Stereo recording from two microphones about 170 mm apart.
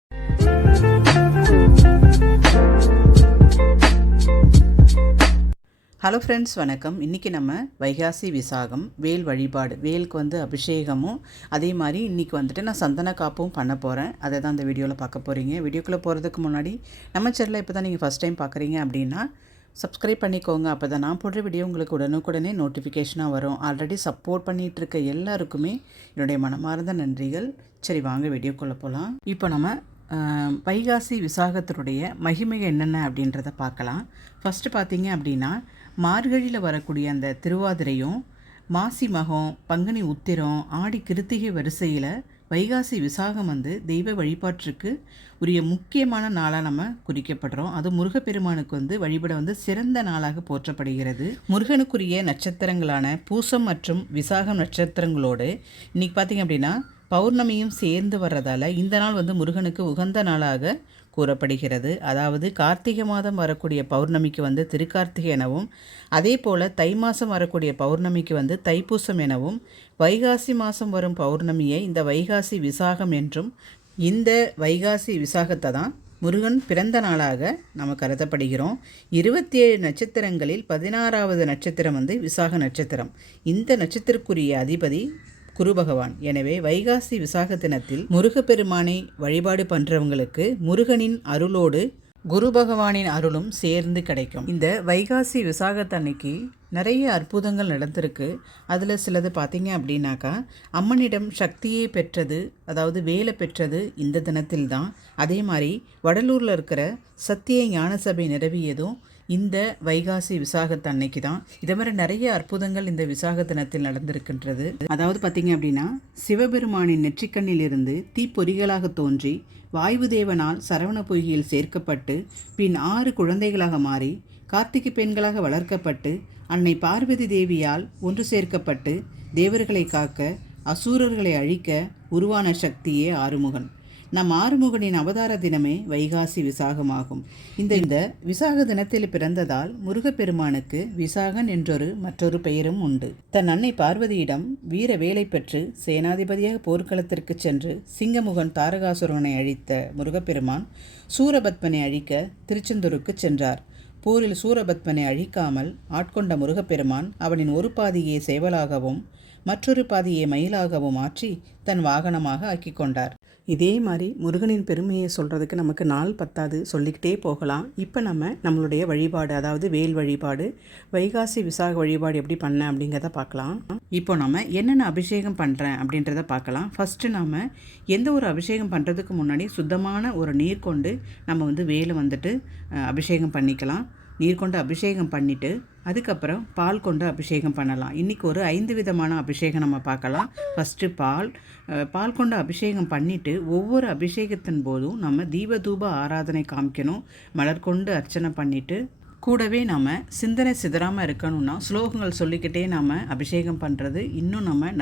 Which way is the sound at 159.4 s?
35° right (ahead or behind).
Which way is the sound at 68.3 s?
30° right (ahead or behind).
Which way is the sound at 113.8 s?
25° right (ahead or behind).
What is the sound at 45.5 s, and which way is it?
Speech, 25° right (ahead or behind).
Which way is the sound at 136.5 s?
30° right (ahead or behind).